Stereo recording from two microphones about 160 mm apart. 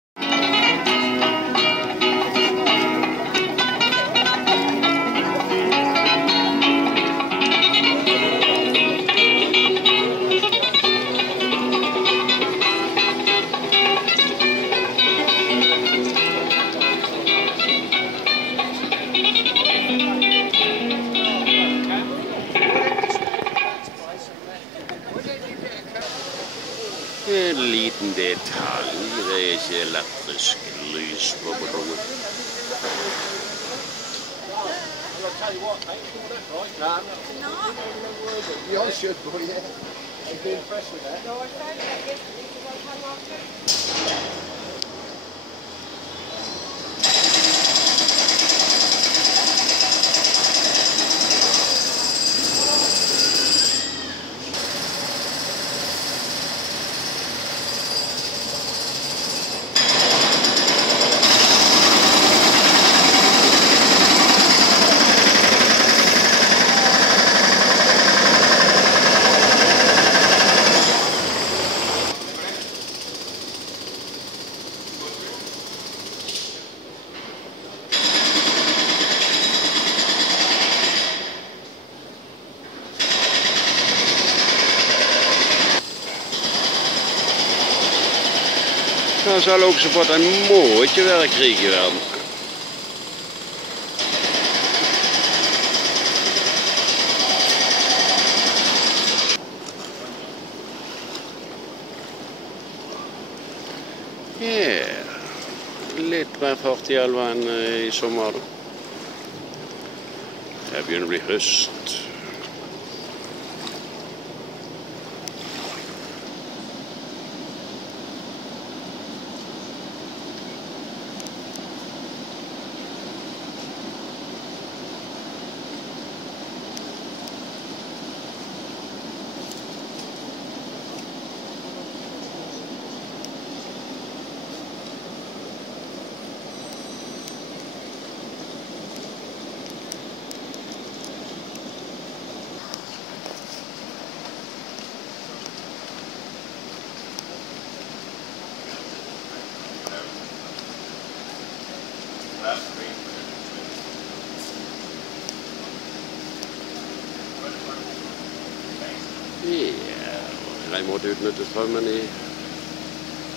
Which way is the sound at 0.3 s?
5° left (ahead or behind).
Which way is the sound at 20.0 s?
40° left (ahead or behind).